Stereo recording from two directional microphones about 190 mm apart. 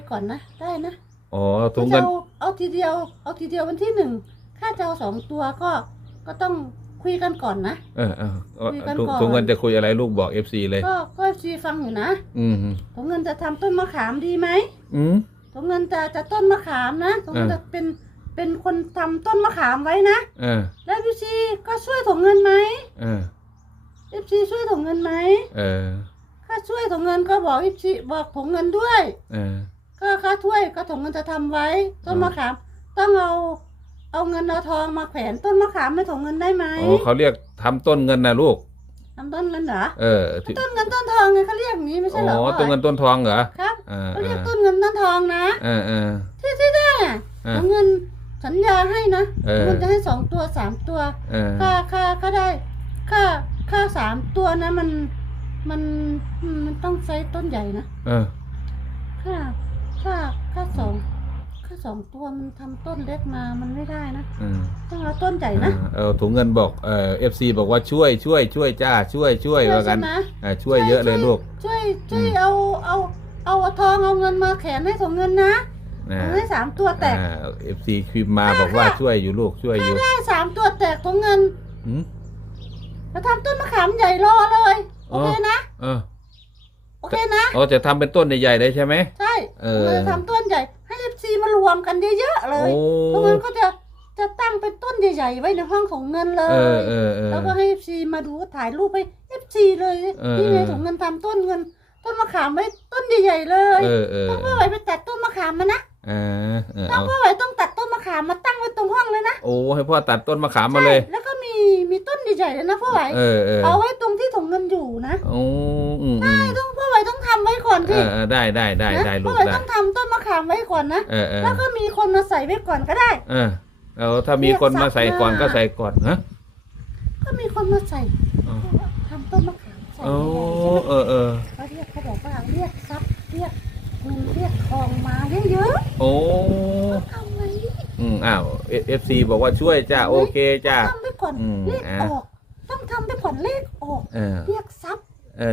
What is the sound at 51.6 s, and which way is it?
A child's voice, centre (ahead or behind).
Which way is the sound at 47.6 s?
5° right (ahead or behind).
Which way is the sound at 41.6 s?
Centre (ahead or behind).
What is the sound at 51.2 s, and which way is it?
Speech, 10° left (ahead or behind).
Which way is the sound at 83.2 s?
Centre (ahead or behind).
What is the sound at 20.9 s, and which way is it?
A woman's voice, 5° right (ahead or behind).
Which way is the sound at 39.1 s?
Centre (ahead or behind).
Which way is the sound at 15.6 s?
Centre (ahead or behind).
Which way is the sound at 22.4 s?
5° right (ahead or behind).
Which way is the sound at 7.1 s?
Centre (ahead or behind).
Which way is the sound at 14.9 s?
10° left (ahead or behind).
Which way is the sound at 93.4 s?
Centre (ahead or behind).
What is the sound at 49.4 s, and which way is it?
A child's voice, 10° left (ahead or behind).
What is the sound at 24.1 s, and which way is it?
A woman's voice, centre (ahead or behind).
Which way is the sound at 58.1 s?
10° left (ahead or behind).